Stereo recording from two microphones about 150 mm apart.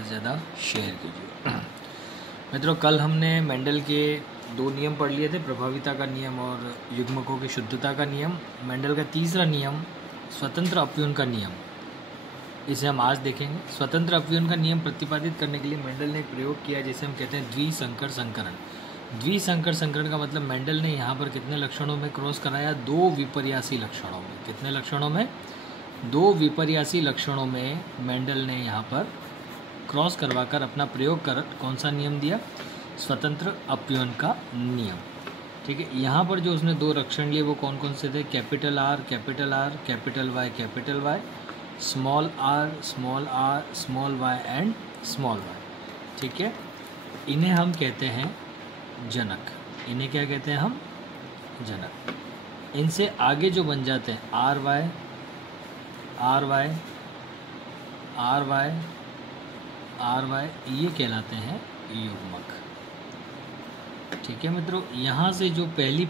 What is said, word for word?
ज़्यादा शेयर कीजिए। मित्रों, कल हमने मेंडल के दो नियम पढ़ लिए थे, प्रभाविता का नियम और युग्मकों की शुद्धता का नियम। मेंडल का तीसरा नियम स्वतंत्र अपव्यूहन का नियम, इसे हम आज देखेंगे। स्वतंत्र अपव्यूहन का नियम प्रतिपादित करने के लिए मेंडल ने एक प्रयोग किया जिसे हम कहते हैं द्विसंकर संकरण। द्विसंकर संकरण का मतलब मेंडल ने यहाँ पर कितने लक्षणों में क्रॉस कराया? दो विपर्यासी लक्षणों में। कितने लक्षणों में? दो विपर्यासी लक्षणों में मेंडल ने यहाँ पर क्रॉस करवाकर अपना प्रयोग कर कौन सा नियम दिया? स्वतंत्र अपव्यूहन का नियम। ठीक है, यहाँ पर जो उसने दो लक्षण लिए वो कौन कौन से थे? Capital R, capital R, capital Y, capital Y, small are, small are, small Y and small Y. ठीक है, इन्हें हम कहते हैं जनक। इन्हें क्या कहते हैं हम? जनक। इनसे आगे जो बन जाते हैं R Y, R Y, R Y, R Y, ये कहलाते हैं युग्मक। ठीक है मित्रों, यहाँ से जो पहली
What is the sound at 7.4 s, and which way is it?
Speech, 25° right (ahead or behind).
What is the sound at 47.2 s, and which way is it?
Speech, 40° right (ahead or behind).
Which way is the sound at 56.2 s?
40° right (ahead or behind).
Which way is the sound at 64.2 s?
40° right (ahead or behind).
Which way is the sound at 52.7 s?
40° right (ahead or behind).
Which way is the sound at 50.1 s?
40° right (ahead or behind).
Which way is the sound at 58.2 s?
40° right (ahead or behind).